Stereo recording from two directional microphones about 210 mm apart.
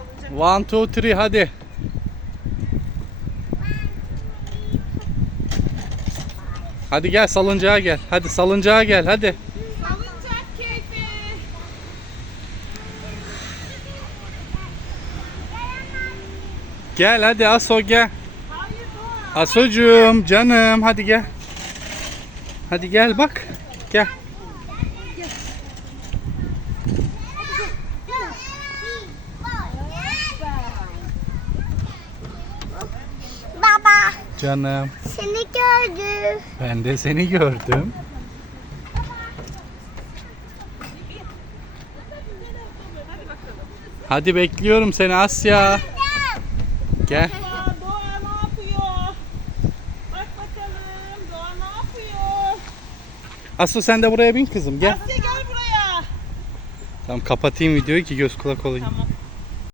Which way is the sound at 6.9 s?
5° right (ahead or behind).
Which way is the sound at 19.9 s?
10° left (ahead or behind).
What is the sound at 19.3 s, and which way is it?
Speech, 5° left (ahead or behind).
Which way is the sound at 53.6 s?
10° left (ahead or behind).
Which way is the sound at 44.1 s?
5° left (ahead or behind).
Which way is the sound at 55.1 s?
15° right (ahead or behind).